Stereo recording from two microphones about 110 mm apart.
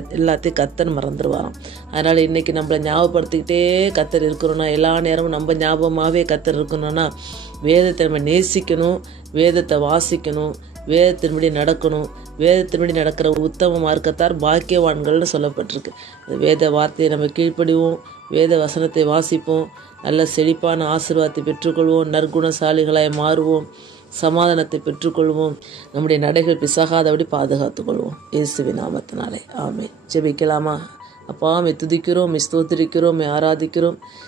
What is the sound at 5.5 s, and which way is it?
Speech, 90° right.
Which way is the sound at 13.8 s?
90° right.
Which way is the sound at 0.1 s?
90° right.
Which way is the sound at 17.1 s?
55° right (ahead or behind).